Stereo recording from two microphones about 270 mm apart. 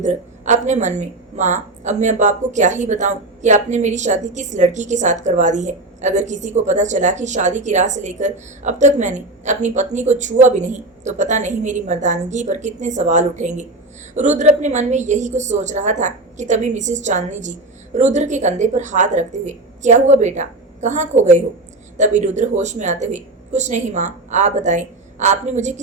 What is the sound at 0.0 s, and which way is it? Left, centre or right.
A woman's voice, right.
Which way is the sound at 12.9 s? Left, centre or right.
Right.